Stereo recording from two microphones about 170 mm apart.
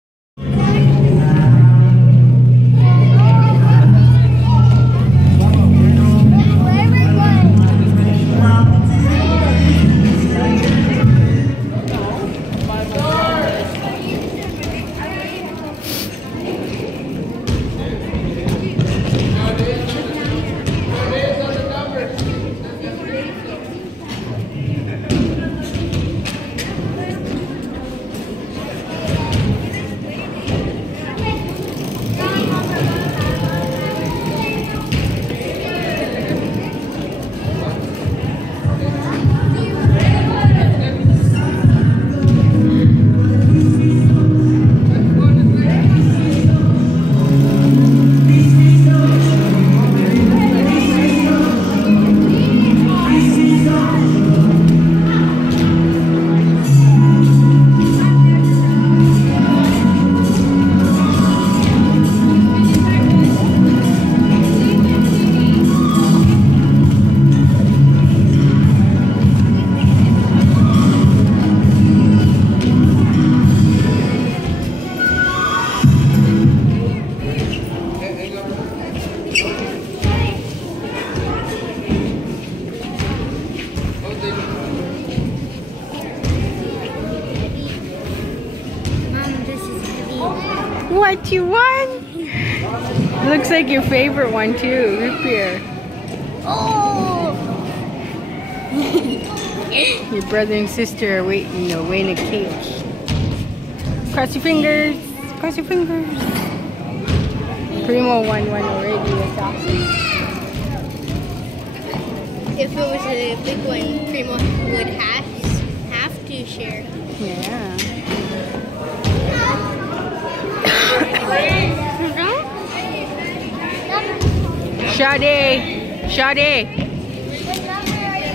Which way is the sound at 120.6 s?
25° right (ahead or behind).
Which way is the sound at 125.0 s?
10° right (ahead or behind).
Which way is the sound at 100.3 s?
10° right (ahead or behind).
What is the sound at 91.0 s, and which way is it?
Speech, 20° right (ahead or behind).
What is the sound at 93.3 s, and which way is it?
Speech, 10° right (ahead or behind).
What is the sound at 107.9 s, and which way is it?
Speech, 15° right (ahead or behind).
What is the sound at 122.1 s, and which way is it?
Children playing, 45° right (ahead or behind).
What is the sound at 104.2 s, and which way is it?
Speech, 10° right (ahead or behind).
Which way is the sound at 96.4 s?
25° right (ahead or behind).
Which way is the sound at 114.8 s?
50° right (ahead or behind).